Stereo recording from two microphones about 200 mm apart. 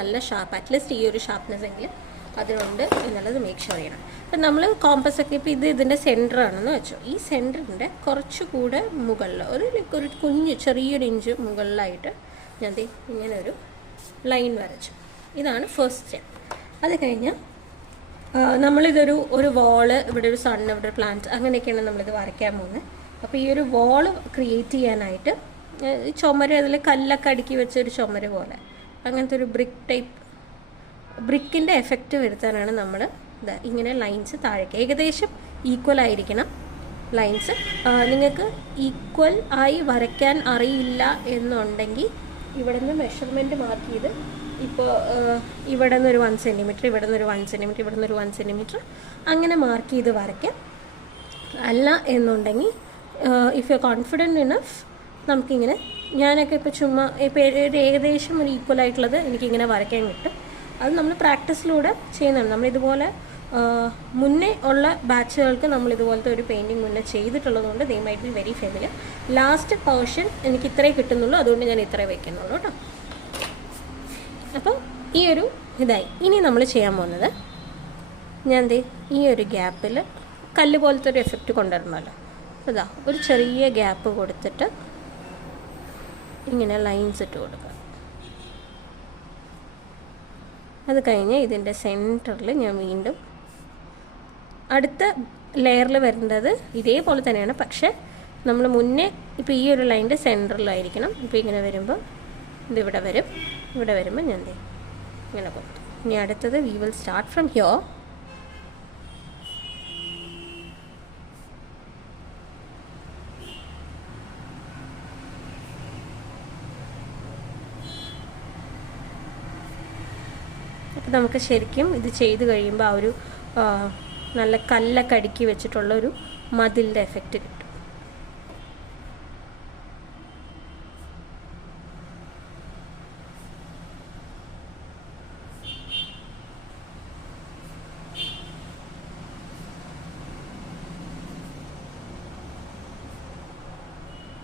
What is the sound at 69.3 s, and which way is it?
A woman's voice, 60° right (ahead or behind).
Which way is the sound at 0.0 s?
55° right (ahead or behind).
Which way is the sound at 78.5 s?
60° right (ahead or behind).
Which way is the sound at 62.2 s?
65° right (ahead or behind).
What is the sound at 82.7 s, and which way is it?
A woman's voice, 60° right (ahead or behind).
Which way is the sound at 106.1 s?
55° right (ahead or behind).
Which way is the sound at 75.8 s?
55° right (ahead or behind).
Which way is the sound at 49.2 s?
65° right (ahead or behind).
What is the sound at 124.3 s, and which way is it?
A woman's voice, 60° right (ahead or behind).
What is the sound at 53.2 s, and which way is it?
A woman's voice, 65° right (ahead or behind).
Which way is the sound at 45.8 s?
60° right (ahead or behind).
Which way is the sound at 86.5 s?
60° right (ahead or behind).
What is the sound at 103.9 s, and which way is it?
A woman's voice, 60° right (ahead or behind).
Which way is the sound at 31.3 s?
65° right (ahead or behind).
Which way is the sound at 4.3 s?
65° right (ahead or behind).